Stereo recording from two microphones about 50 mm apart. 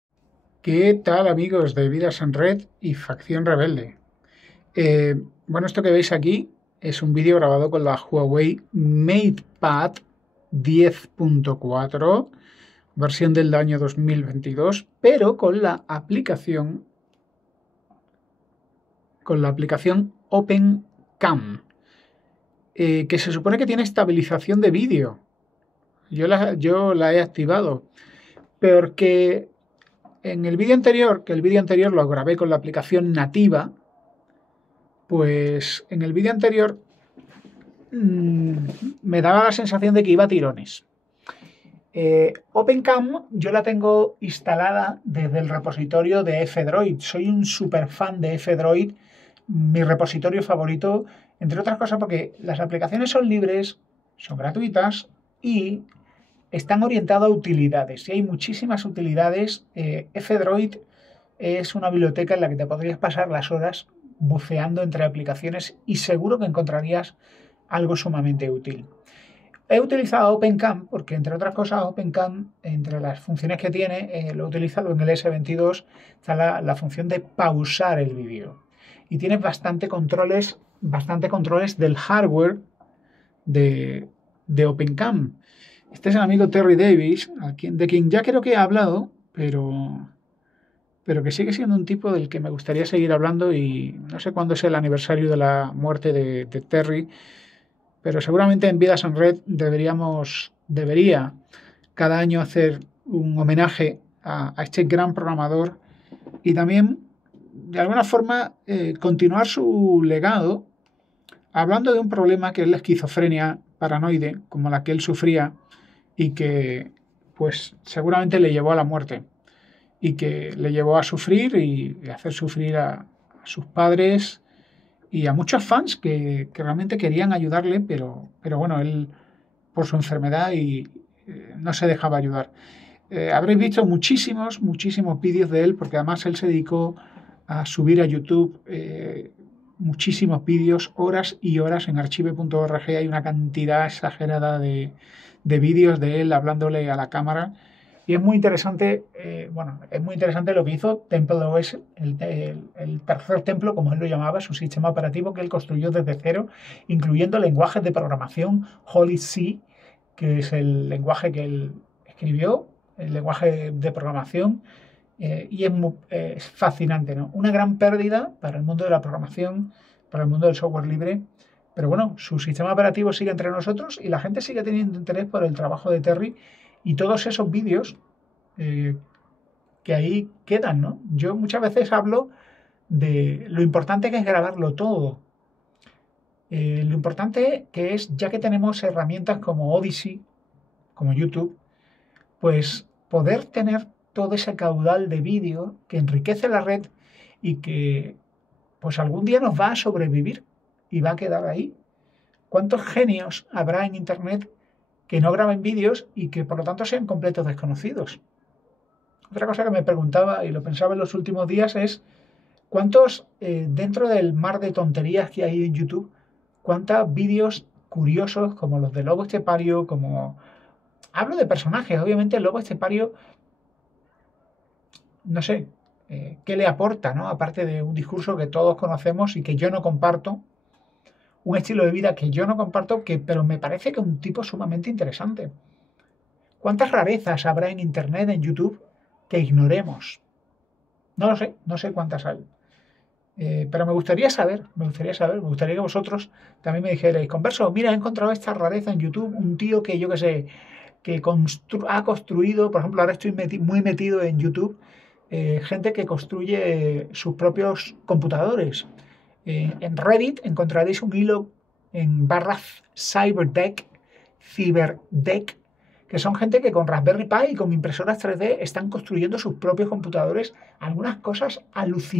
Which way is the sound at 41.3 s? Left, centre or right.
Centre.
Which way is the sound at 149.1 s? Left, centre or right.
Centre.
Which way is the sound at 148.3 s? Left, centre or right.
Right.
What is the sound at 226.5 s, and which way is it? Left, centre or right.
A woman's voice, centre.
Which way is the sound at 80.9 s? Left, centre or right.
Right.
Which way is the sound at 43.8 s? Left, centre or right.
Centre.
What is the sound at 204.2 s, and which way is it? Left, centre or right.
A woman's voice, centre.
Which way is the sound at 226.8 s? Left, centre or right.
Centre.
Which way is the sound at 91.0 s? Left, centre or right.
Centre.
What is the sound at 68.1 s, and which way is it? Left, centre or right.
Speech, centre.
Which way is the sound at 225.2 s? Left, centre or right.
Centre.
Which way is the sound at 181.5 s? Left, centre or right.
Centre.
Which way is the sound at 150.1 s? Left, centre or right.
Centre.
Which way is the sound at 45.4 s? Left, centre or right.
Centre.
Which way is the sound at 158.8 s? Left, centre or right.
Centre.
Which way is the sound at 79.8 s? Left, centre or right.
Centre.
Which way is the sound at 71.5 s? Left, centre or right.
Centre.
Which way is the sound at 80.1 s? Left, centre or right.
Right.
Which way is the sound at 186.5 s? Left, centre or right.
Centre.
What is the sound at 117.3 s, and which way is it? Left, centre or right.
Speech, centre.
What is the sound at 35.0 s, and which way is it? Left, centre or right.
Speech, centre.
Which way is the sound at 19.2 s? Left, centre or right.
Centre.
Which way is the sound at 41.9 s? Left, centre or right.
Right.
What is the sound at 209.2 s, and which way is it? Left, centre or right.
A woman's voice, centre.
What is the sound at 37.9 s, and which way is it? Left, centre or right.
Speech, centre.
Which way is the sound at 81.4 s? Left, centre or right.
Centre.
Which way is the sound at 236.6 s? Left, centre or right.
Centre.